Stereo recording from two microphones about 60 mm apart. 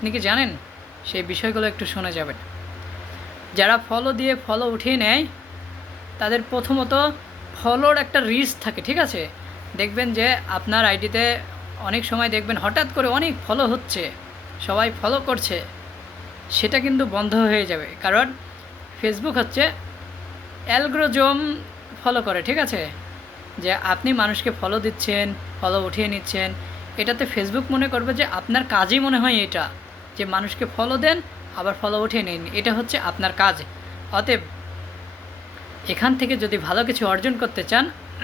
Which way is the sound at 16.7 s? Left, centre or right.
Centre.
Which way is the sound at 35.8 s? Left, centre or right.
Centre.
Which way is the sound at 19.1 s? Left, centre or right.
Right.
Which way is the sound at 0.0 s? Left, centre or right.
Centre.